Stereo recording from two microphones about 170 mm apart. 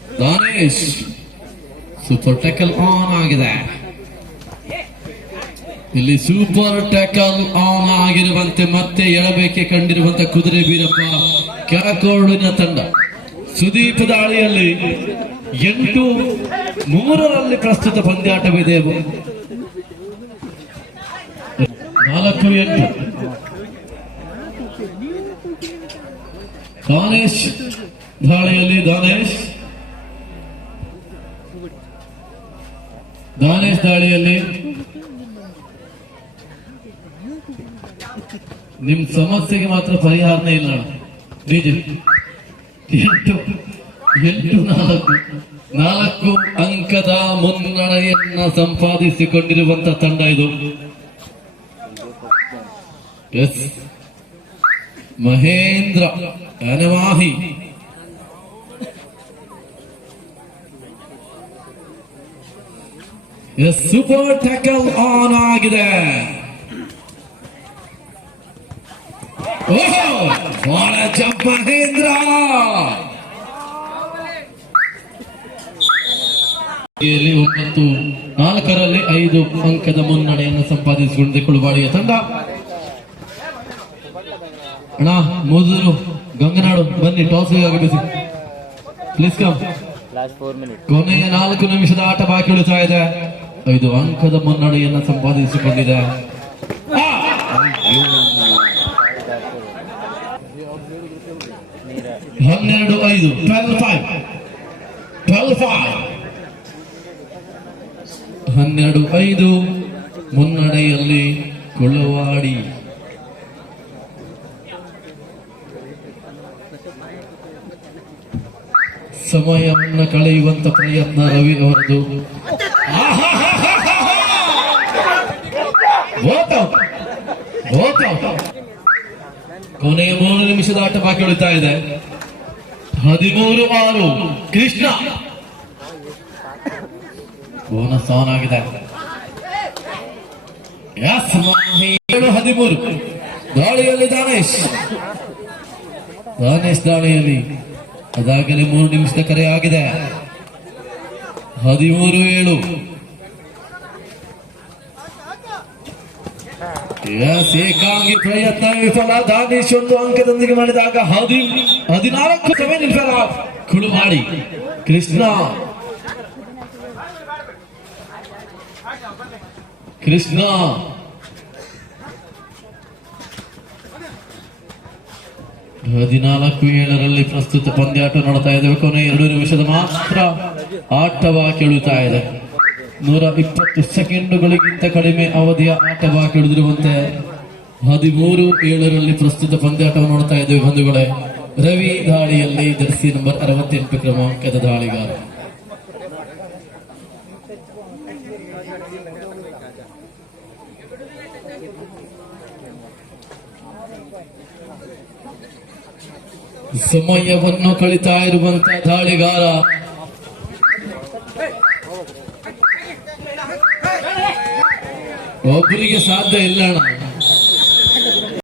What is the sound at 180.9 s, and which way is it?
Whistling, 60° right (ahead or behind).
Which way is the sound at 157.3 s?
55° right (ahead or behind).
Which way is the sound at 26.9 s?
50° right (ahead or behind).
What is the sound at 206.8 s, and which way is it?
Mantra, 55° right (ahead or behind).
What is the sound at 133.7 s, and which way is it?
A man's voice, 60° right (ahead or behind).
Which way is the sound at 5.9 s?
55° right (ahead or behind).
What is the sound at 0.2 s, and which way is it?
Speech, 65° right (ahead or behind).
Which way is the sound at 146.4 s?
55° right (ahead or behind).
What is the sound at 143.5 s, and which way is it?
A man's voice, 60° right (ahead or behind).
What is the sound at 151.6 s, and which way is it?
A man's voice, 55° right (ahead or behind).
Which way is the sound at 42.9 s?
50° right (ahead or behind).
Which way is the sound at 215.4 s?
55° right (ahead or behind).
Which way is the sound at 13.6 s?
70° right (ahead or behind).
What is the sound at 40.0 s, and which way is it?
A man's voice, 50° right (ahead or behind).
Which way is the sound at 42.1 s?
50° right (ahead or behind).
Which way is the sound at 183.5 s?
60° right (ahead or behind).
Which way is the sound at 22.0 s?
45° right (ahead or behind).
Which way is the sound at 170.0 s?
60° right (ahead or behind).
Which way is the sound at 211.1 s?
50° right (ahead or behind).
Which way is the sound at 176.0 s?
60° right (ahead or behind).